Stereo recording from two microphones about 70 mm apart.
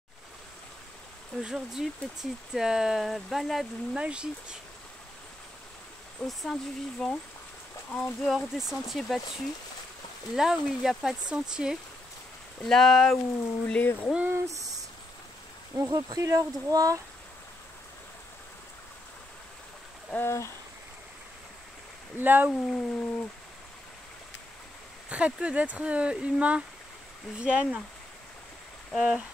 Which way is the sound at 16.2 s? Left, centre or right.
Right.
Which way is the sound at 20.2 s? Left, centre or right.
Left.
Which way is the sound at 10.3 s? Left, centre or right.
Centre.